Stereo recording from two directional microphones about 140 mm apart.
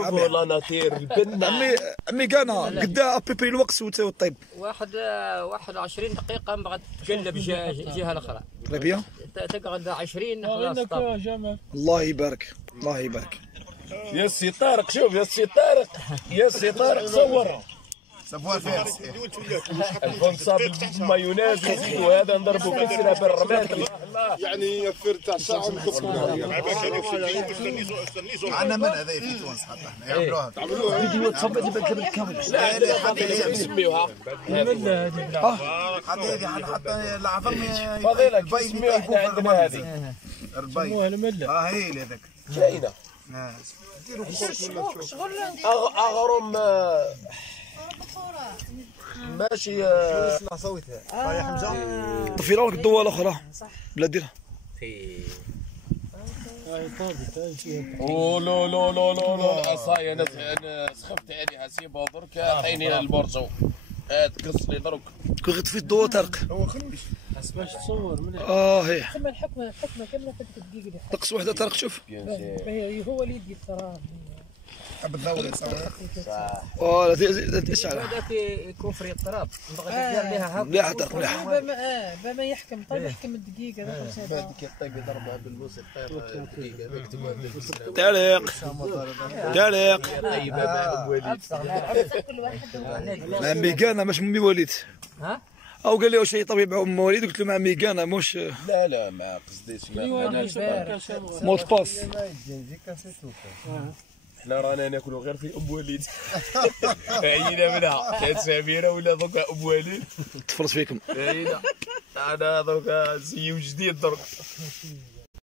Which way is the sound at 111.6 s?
60° left (ahead or behind).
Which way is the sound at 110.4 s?
25° right (ahead or behind).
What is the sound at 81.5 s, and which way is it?
Speech, 50° left (ahead or behind).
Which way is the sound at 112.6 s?
45° left (ahead or behind).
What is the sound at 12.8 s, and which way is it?
Speech, 30° right (ahead or behind).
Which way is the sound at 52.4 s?
20° right (ahead or behind).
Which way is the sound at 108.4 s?
90° left.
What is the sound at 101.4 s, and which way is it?
Speech, 5° right (ahead or behind).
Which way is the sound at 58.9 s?
70° left (ahead or behind).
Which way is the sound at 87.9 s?
40° right (ahead or behind).